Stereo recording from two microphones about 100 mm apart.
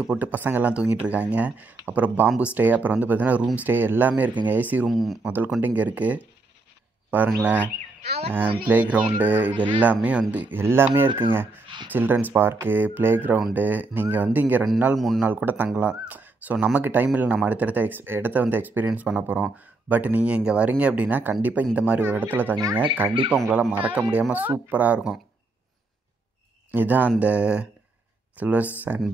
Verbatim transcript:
போட்டு பசங்கள்லாம் தூங்கிட்டு இருக்காங்க. அப்புறம் பாம்பு ஸ்டே, அப்புறம் வந்து பார்த்தீங்கன்னா ரூம் ஸ்டே எல்லாமே இருக்குங்க. ஏசி ரூம் முதல் கொண்டு இங்கே இருக்குது பாருங்களேன். ப்ளே கிரவுண்டு இது எல்லாமே வந்து எல்லாமே இருக்குங்க. Children's park, play ground. நீங்கள் வந்து இங்கே ரெண்டு நாள் மூணு நாள் கூட தங்கலாம். ஸோ நமக்கு டைம் இல்லை, நம்ம அடுத்தடுத்த எக்ஸ் இடத்த வந்து எக்ஸ்பீரியன்ஸ் பண்ண போகிறோம். பட் நீங்கள் இங்கே வரீங்க அப்படின்னா கண்டிப்பாக இந்த மாதிரி ஒரு இடத்துல தங்குங்க. கண்டிப்பாக உங்களால் மறக்க முடியாமல் சூப்பராக இருக்கும். இதுதான் அந்த சில்வர் சாண்ட்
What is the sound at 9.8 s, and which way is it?
Speech, 15° right (ahead or behind).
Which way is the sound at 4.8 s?
Centre (ahead or behind).